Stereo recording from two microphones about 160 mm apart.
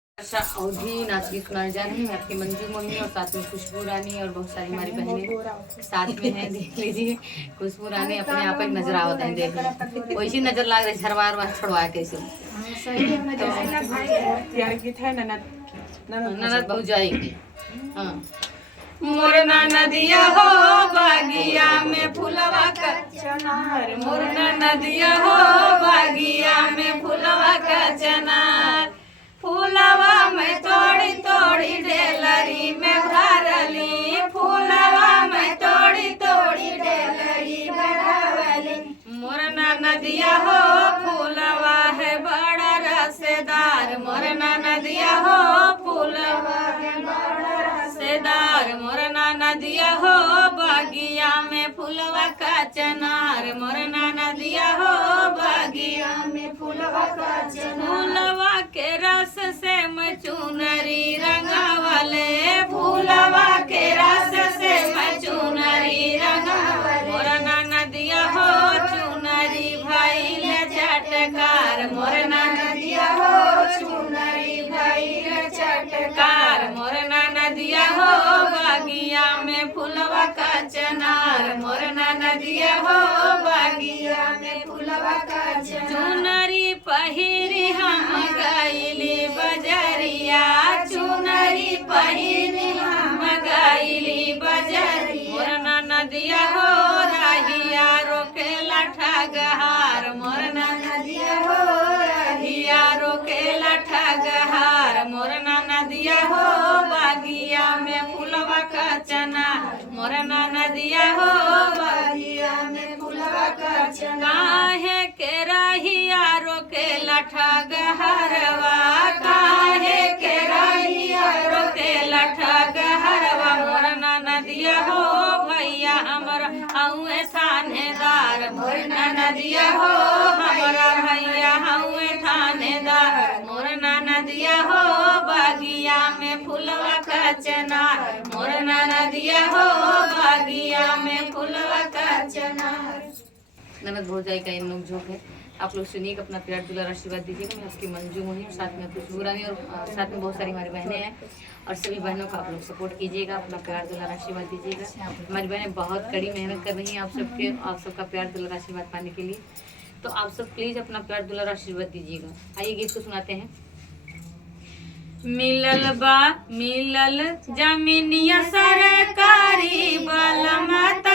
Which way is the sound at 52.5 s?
Centre (ahead or behind).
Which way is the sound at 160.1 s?
10° right (ahead or behind).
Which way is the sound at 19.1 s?
5° right (ahead or behind).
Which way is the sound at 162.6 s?
10° right (ahead or behind).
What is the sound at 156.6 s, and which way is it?
A woman's voice, 10° right (ahead or behind).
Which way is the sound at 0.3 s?
Centre (ahead or behind).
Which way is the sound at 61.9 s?
Centre (ahead or behind).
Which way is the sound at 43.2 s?
5° right (ahead or behind).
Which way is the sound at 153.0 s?
10° right (ahead or behind).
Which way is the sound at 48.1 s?
5° right (ahead or behind).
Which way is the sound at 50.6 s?
5° right (ahead or behind).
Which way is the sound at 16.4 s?
5° right (ahead or behind).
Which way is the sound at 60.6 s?
Centre (ahead or behind).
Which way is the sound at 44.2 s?
Centre (ahead or behind).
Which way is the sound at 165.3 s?
10° right (ahead or behind).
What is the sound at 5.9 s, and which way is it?
Singing, 5° right (ahead or behind).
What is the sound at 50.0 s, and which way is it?
Music, centre (ahead or behind).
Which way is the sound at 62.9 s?
Centre (ahead or behind).